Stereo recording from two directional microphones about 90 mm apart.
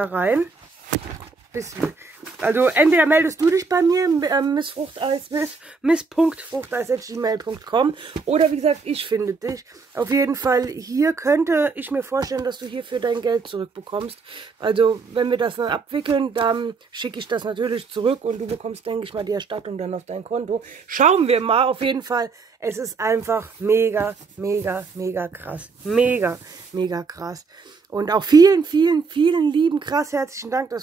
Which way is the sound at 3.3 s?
35° right (ahead or behind).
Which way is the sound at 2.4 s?
20° right (ahead or behind).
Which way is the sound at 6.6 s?
30° right (ahead or behind).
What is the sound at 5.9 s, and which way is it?
Speech, 5° right (ahead or behind).